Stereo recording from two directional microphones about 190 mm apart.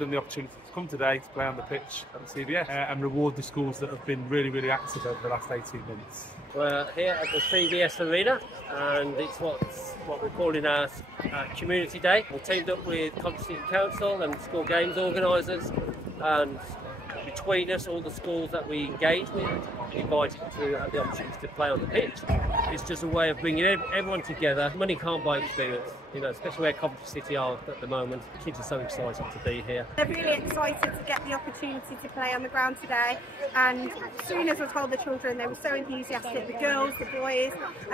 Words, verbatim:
The opportunity to come today to play on the pitch at the C B S uh, and reward the schools that have been really, really active over the last eighteen months. We're here at the C B S Arena, and it's what's, what we're calling our, our Community Day. We're teamed up with Coventry City Council and school games organisers, and between us, all the schools that we engage with, invited to have the opportunity to play on the pitch. It's just a way of bringing everyone together. Money can't buy experience, you know, especially where Coventry City are at the moment. Kids are so excited to be here. They're really excited to get the opportunity to play on the ground today, and as soon as I told the children, they were so enthusiastic, the girls, the boys.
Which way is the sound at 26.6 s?
Centre (ahead or behind).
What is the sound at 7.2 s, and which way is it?
A man's voice, 50° right (ahead or behind).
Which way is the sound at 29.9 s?
10° left (ahead or behind).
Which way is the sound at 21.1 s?
Centre (ahead or behind).